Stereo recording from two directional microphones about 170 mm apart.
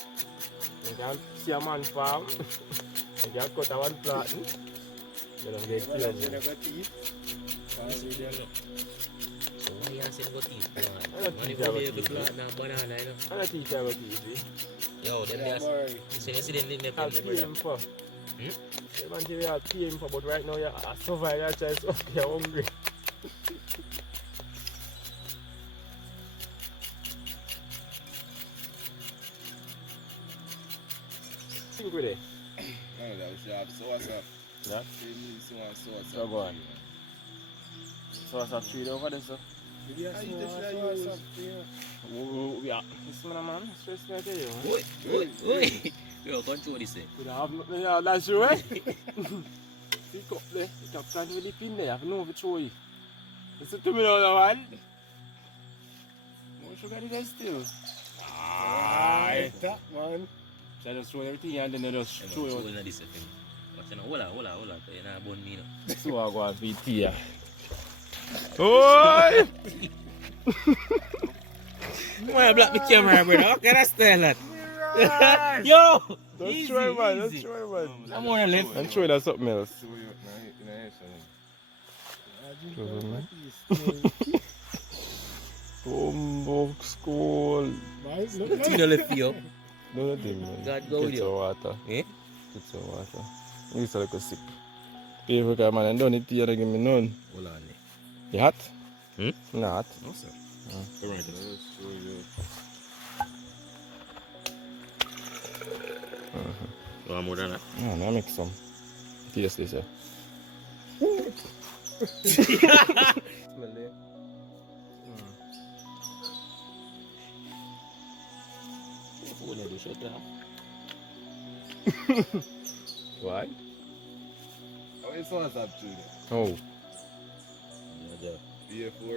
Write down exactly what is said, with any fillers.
Man can see a man farm. Man can cut a one plant. You don't get crazy. So why you say go teeth? I don't teach you about teeth. I don't teach you about teeth. Yo, then there's... So you see them in the pen, the brother? For. Hmm? You want to have P M for, but right now you're a survivor, so you're hungry. Think with it. No, that was sharp. So what's up? Yeah? So what's up? So go on. So what's up? Feed over there, sir? Yeah, so what's up? Yeah. This man, man. Stress me, I tell you. Wait, wait, wait. Yo, control this. You don't have nothing there, that's true, eh? Pick up there. You can plant with the pin there. I have no choice. Listen to me now, man. More sugar there still. Ah, that man. So I just throw everything and then I just throw it out. Watch now, hold on, hold on, hold on. You're not born me now. So I go and beat here. Oi! Why block the camera, brother? How can I style that? Yo! Don't easy, try, man. Don't try, man. I'm on the left. I'm showing that something else. Bombo school. Look at the left here. No, nothing, man. God go with you. Get some water. Eh? Get some water. This is like a sip. Pay for that, man. I don't need tea to give me none. Hold on. You hot? Hmm? Not hot. No, sir. Uh. Alright, let's show you. Uh-huh. You want more than that? No, no, I make some. Taste this, sir. Smell it. Why? Oh, it's all up to you. Oh. Yeah, yeah.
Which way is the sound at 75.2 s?
55° right (ahead or behind).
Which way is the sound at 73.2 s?
55° right (ahead or behind).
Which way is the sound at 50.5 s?
35° left (ahead or behind).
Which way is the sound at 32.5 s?
65° right (ahead or behind).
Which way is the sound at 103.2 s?
15° right (ahead or behind).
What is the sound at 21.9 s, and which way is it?
Speech, 20° left (ahead or behind).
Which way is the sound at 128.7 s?
65° right (ahead or behind).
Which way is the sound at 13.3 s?
20° left (ahead or behind).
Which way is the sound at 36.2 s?
30° left (ahead or behind).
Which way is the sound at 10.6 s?
10° left (ahead or behind).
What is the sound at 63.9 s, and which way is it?
Speech, 80° right.